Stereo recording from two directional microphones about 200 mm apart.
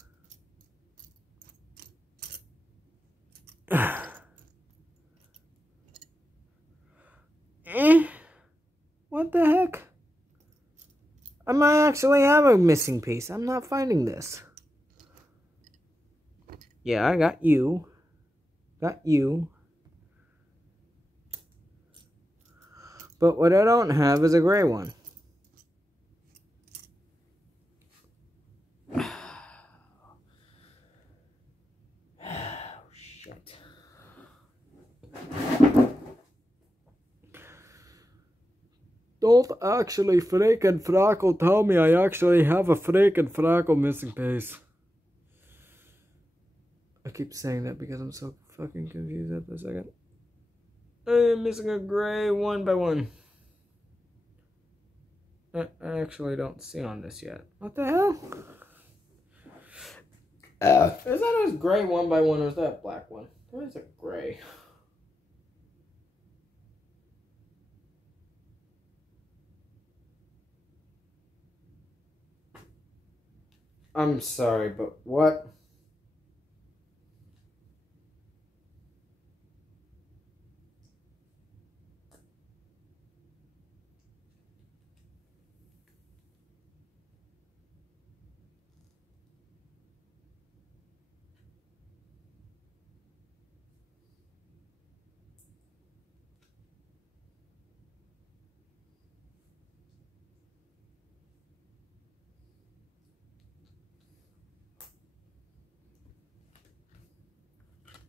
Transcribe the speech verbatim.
Eh? What the heck? I might actually have a missing piece. I'm not finding this. Yeah, I got you. Got you. But what I don't have is a gray one. Oh, shit. Don't actually freaking Frackle tell me I actually have a freaking Frackle missing piece. I keep saying that because I'm so fucking confused at the second. I'm missing a gray one by one. I, I actually don't see on this yet. What the hell? Uh, is that a gray one by one or is that a black one? What is a gray? I'm sorry, but what?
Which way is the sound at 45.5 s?
10° right (ahead or behind).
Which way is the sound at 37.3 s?
10° right (ahead or behind).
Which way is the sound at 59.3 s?
5° right (ahead or behind).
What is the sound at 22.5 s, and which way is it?
Speech, 15° right (ahead or behind).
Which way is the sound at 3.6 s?
10° right (ahead or behind).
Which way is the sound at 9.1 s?
10° right (ahead or behind).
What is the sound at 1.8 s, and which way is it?
Mechanisms, 55° right (ahead or behind).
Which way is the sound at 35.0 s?
5° right (ahead or behind).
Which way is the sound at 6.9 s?
5° right (ahead or behind).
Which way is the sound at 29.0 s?
Centre (ahead or behind).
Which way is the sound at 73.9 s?
Centre (ahead or behind).